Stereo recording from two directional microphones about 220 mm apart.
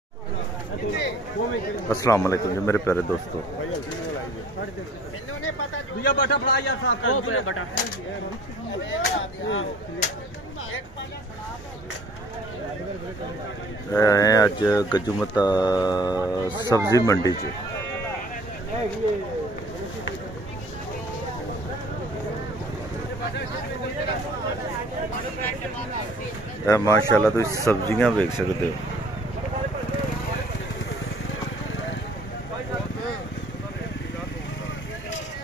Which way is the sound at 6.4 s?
55° left (ahead or behind).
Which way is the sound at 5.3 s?
70° left (ahead or behind).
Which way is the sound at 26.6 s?
15° left (ahead or behind).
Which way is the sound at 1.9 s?
15° left (ahead or behind).